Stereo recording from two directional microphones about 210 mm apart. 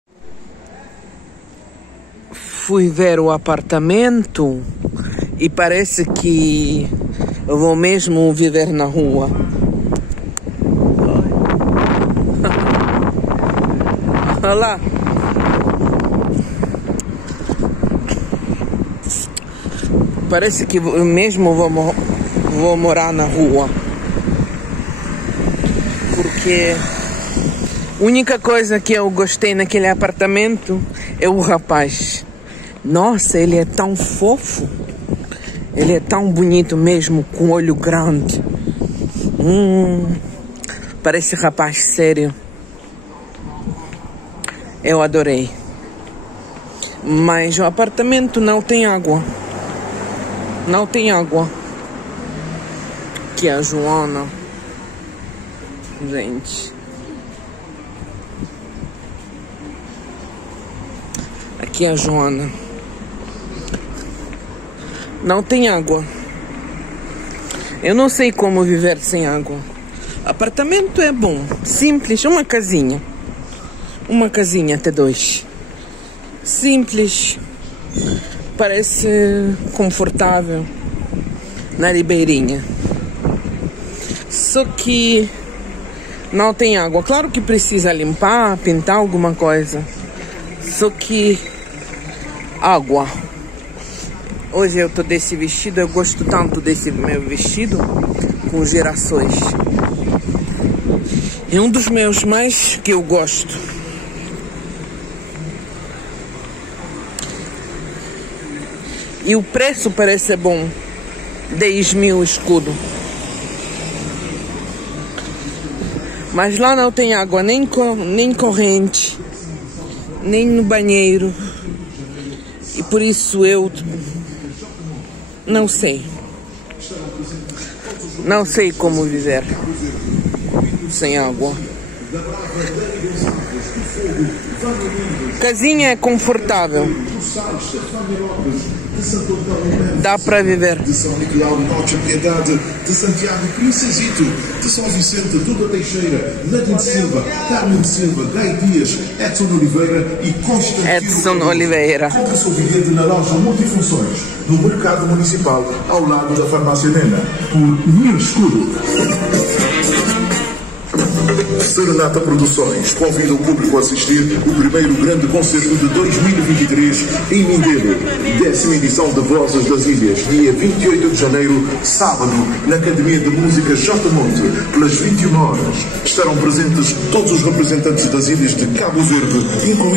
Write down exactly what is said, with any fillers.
Fui ver o apartamento e parece que eu vou mesmo viver na rua. Olha lá. Parece que eu mesmo vou, vou morar na rua. Porque a única coisa que eu gostei naquele apartamento é o rapaz. Nossa, ele é tão fofo. Ele é tão bonito mesmo, com olho grande. Hum, parece rapaz sério. Eu adorei. Mas o apartamento não tem água. Não tem água. Que é a Joana. Gente. Aqui é a Joana. Não tem água. Eu não sei como viver sem água. Apartamento é bom. Simples. Uma casinha. Uma casinha até dois. Simples. Parece confortável. Na ribeirinha. Só que não tem água. Claro que precisa limpar, pintar alguma coisa. Só que água. Hoje eu tô desse vestido. Eu gosto tanto desse meu vestido com girassóis. É um dos meus mais que eu gosto. E o preço parece bom. dez mil escudo. Mas lá não tem água, nem, co nem corrente, nem no banheiro. E por isso eu não sei. Não sei como viver sem água. Casinha é confortável. Dá para viver. De São Nicolau de Norte Piedade, de Santiago Princesito, de São Vicente, Duda Teixeira, Nadine Silva, Carmen Silva, Gai Dias, Edson Oliveira e Constantino Edson Oliveira. Compre o seu bilhete na loja Multifunções, no Mercado Municipal, ao lado da Farmácia Nena, por mil escudo. Serenata Produções convida o público a assistir o primeiro grande concerto de dois mil e vinte e três em Mindelo, décima edição de Vozes das Ilhas, dia vinte e oito de janeiro, sábado, na Academia de Música J. Monte, pelas vinte e uma horas. Estarão presentes todos os representantes das ilhas de Cabo Verde, incluindo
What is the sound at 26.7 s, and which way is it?
Air conditioning, 55° right (ahead or behind).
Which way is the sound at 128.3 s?
10° right (ahead or behind).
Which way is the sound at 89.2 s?
Centre (ahead or behind).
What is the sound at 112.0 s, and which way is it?
Speech, 20° right (ahead or behind).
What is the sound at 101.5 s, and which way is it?
Speech, 55° right (ahead or behind).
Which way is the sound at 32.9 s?
Centre (ahead or behind).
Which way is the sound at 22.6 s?
20° right (ahead or behind).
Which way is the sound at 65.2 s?
20° right (ahead or behind).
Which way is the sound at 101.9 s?
35° right (ahead or behind).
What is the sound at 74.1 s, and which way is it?
Speech, 30° right (ahead or behind).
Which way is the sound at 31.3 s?
10° left (ahead or behind).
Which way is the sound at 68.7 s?
20° right (ahead or behind).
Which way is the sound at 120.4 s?
40° right (ahead or behind).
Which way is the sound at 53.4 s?
15° right (ahead or behind).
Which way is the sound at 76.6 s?
30° right (ahead or behind).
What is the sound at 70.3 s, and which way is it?
Speech, 40° right (ahead or behind).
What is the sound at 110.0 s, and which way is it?
Speech, 20° right (ahead or behind).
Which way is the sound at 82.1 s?
25° right (ahead or behind).